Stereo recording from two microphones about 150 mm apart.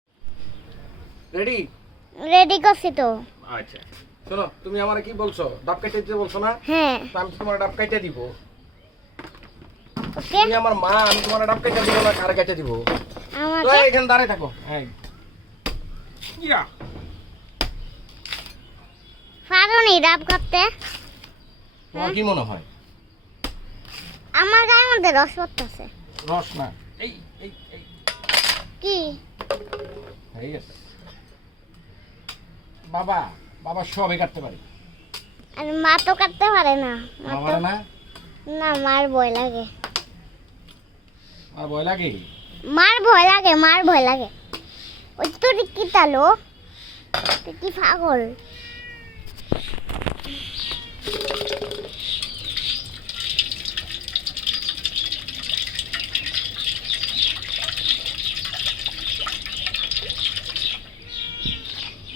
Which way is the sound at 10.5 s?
25° left (ahead or behind).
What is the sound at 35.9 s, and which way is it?
A child's voice, 10° right (ahead or behind).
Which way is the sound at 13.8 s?
25° left (ahead or behind).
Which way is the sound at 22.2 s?
30° left (ahead or behind).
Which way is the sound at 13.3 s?
20° left (ahead or behind).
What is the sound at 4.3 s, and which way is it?
Speech, 20° left (ahead or behind).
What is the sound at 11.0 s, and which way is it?
Speech, 10° right (ahead or behind).